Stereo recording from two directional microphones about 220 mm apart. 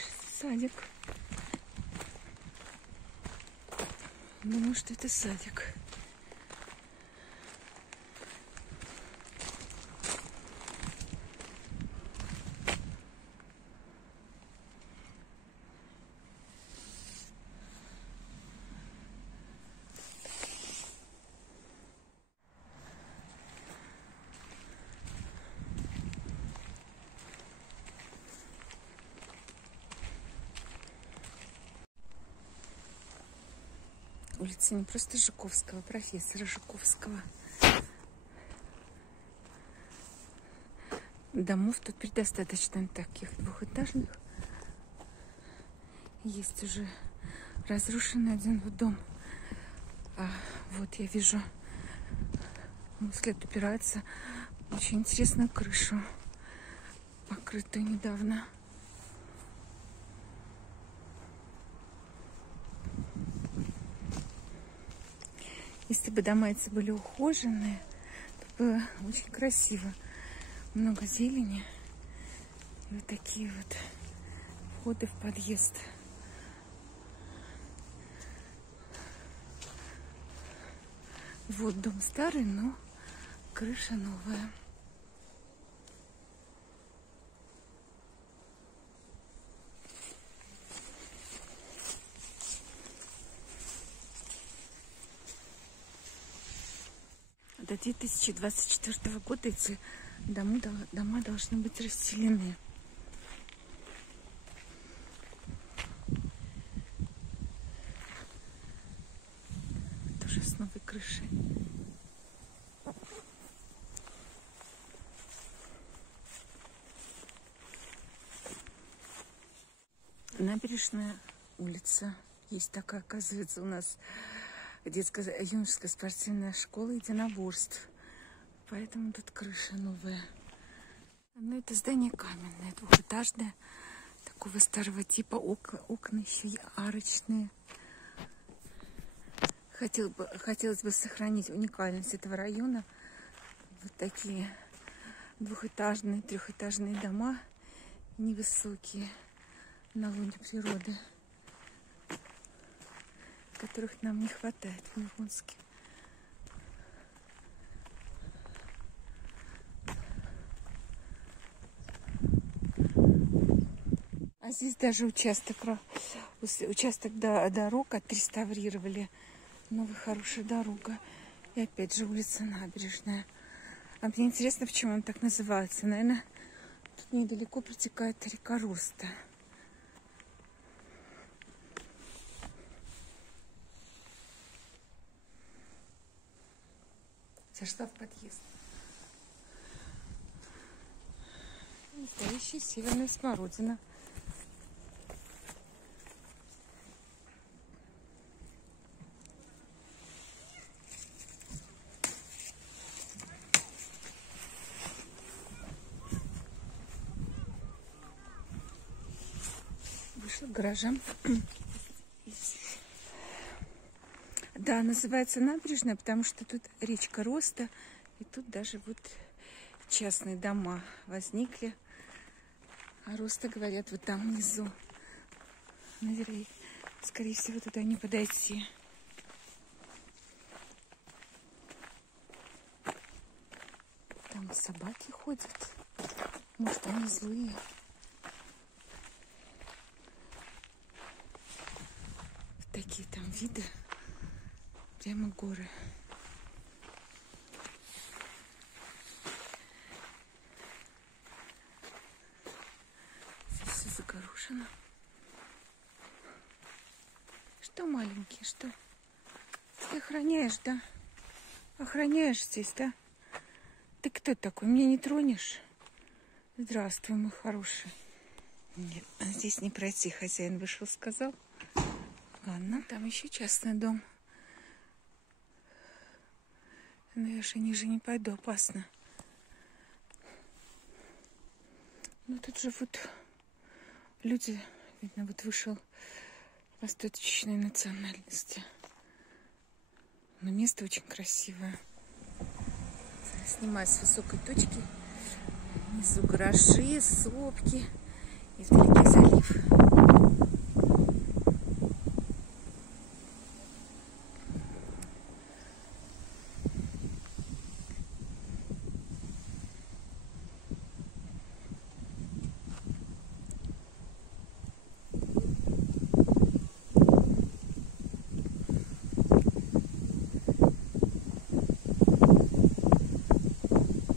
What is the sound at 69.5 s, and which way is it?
Speech, 10° left (ahead or behind).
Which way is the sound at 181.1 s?
Centre (ahead or behind).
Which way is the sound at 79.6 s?
Centre (ahead or behind).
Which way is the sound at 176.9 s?
20° left (ahead or behind).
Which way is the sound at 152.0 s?
Centre (ahead or behind).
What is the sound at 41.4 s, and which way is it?
Speech, centre (ahead or behind).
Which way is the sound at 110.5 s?
Centre (ahead or behind).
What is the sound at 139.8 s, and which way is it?
Speech, 10° left (ahead or behind).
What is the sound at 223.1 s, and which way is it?
Speech, 15° left (ahead or behind).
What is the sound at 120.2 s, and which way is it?
Speech, 10° left (ahead or behind).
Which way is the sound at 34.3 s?
Centre (ahead or behind).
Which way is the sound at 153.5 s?
10° left (ahead or behind).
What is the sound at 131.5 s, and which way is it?
Speech, 10° right (ahead or behind).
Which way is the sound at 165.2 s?
Centre (ahead or behind).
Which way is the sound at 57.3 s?
Centre (ahead or behind).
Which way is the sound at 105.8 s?
Centre (ahead or behind).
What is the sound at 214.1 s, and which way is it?
Speech, 10° left (ahead or behind).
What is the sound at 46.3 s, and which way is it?
Speech, centre (ahead or behind).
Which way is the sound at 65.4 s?
5° left (ahead or behind).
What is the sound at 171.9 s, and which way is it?
Speech, 15° left (ahead or behind).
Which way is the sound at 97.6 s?
10° left (ahead or behind).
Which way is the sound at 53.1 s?
Centre (ahead or behind).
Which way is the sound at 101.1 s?
5° left (ahead or behind).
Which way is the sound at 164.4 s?
15° left (ahead or behind).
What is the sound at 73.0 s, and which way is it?
Speech, 10° left (ahead or behind).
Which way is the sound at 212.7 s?
5° left (ahead or behind).